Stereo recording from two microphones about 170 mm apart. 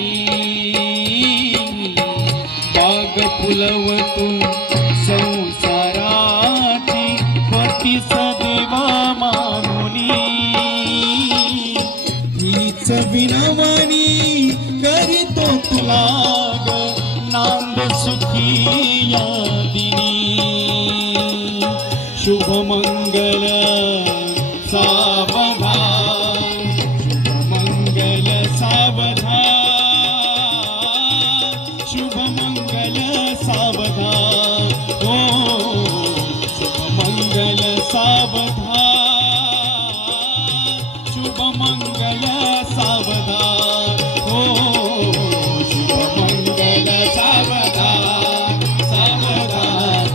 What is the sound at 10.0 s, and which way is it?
Music, 10° left (ahead or behind).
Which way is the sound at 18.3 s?
10° left (ahead or behind).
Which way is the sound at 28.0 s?
50° left (ahead or behind).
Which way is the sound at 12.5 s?
75° right (ahead or behind).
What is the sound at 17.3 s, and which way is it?
Music, 30° right (ahead or behind).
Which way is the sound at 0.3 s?
70° left (ahead or behind).